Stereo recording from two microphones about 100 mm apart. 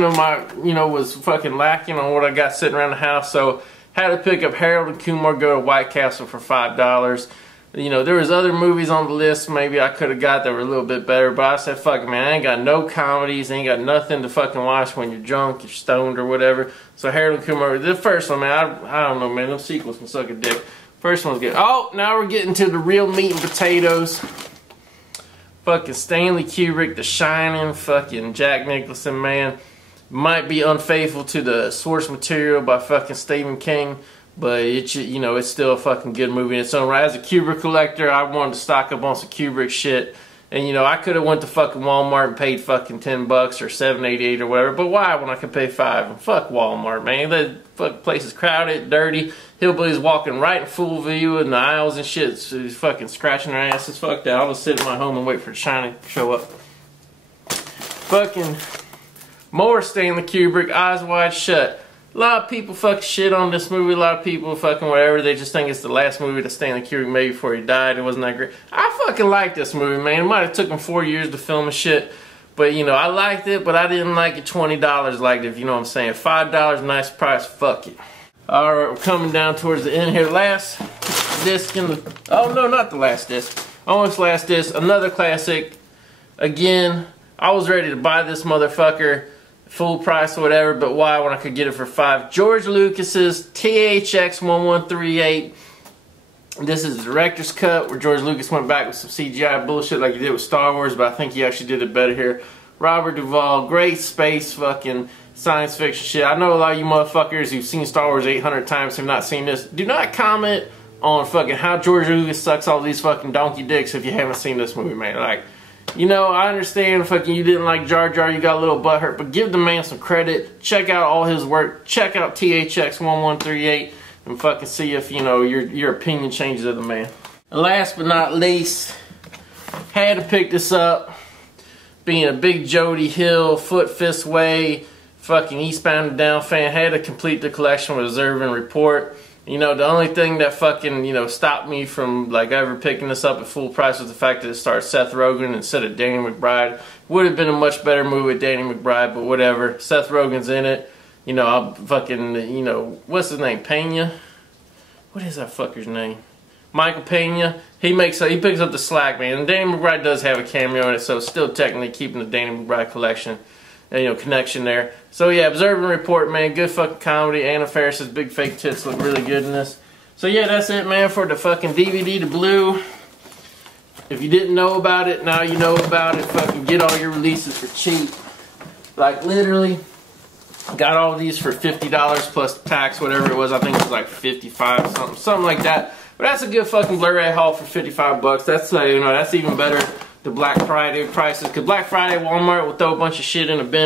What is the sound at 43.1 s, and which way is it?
Speech, centre (ahead or behind).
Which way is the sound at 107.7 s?
10° left (ahead or behind).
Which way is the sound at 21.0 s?
10° left (ahead or behind).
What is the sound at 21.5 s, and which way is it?
Speech, 15° left (ahead or behind).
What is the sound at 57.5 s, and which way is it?
Crumpling, centre (ahead or behind).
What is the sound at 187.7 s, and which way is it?
Speech, 15° left (ahead or behind).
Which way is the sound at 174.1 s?
10° left (ahead or behind).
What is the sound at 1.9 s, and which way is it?
Speech, 5° left (ahead or behind).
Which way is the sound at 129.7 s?
10° left (ahead or behind).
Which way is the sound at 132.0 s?
Centre (ahead or behind).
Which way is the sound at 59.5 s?
5° left (ahead or behind).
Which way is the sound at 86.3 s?
Centre (ahead or behind).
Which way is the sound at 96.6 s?
10° left (ahead or behind).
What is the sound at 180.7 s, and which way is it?
Speech, 20° left (ahead or behind).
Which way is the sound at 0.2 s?
10° left (ahead or behind).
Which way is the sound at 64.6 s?
Centre (ahead or behind).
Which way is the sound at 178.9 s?
20° left (ahead or behind).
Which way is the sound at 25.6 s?
Centre (ahead or behind).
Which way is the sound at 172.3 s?
Centre (ahead or behind).